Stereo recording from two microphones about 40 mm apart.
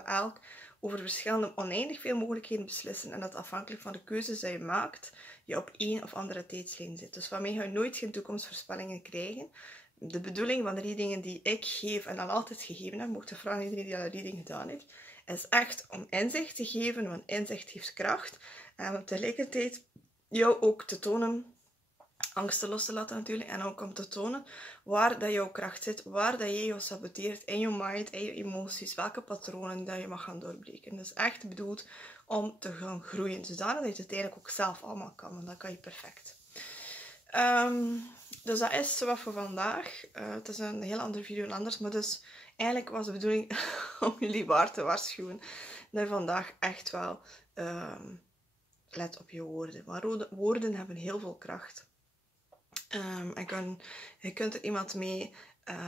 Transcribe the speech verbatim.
elk over de verschillende oneindig veel mogelijkheden beslissen en dat afhankelijk van de keuzes die je maakt, je op één of andere tijdslijn zit. Dus van mij ga je nooit geen toekomstvoorspellingen krijgen. De bedoeling van de readingen die ik geef en al altijd gegeven heb, mocht je vragen aan iedereen die al een reading gedaan heeft, is echt om inzicht te geven, want inzicht heeft kracht. En om tegelijkertijd jou ook te tonen, angsten los te laten natuurlijk, en ook om te tonen waar dat jouw kracht zit, waar dat jij jou saboteert in je mind, in je emoties, welke patronen dat je mag gaan doorbreken. Dus echt bedoeld om te gaan groeien, zodanig dat je het uiteindelijk ook zelf allemaal kan, want dat kan je perfect. Um, dus dat is wat voor vandaag. Uh, het is een heel andere video dan anders, maar dus eigenlijk was de bedoeling om jullie waar te waarschuwen dat je vandaag echt wel um, let op je woorden. Maar woorden hebben heel veel kracht. Um, en kan, je kunt er iemand mee uh,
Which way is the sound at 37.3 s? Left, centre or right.
Left.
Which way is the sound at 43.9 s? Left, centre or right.
Left.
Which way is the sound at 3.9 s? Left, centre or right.
Left.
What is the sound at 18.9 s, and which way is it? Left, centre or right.
Speech, left.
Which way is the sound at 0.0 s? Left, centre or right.
Left.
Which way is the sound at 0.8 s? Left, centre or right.
Left.